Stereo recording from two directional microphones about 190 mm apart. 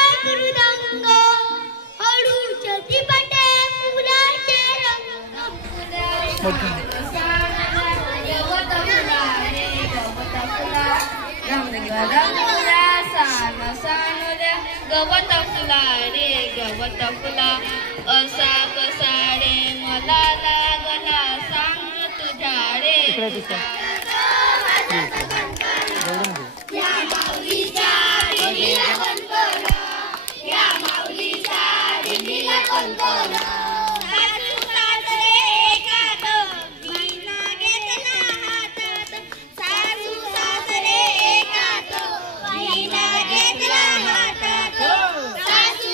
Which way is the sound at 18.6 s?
45° left (ahead or behind).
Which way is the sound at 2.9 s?
55° left (ahead or behind).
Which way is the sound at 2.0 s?
55° left (ahead or behind).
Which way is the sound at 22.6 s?
40° left (ahead or behind).